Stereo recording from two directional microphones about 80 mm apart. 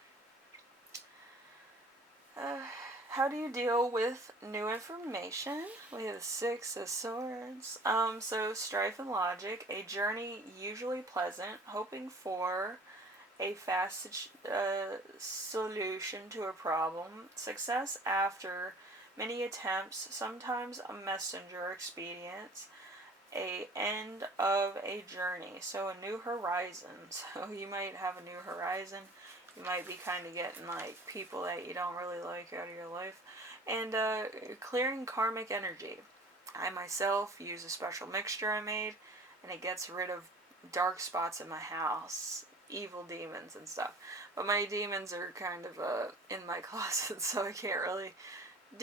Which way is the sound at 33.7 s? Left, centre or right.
Right.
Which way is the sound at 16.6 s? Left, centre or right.
Right.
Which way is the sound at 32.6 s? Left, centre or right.
Right.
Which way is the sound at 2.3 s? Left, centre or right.
Right.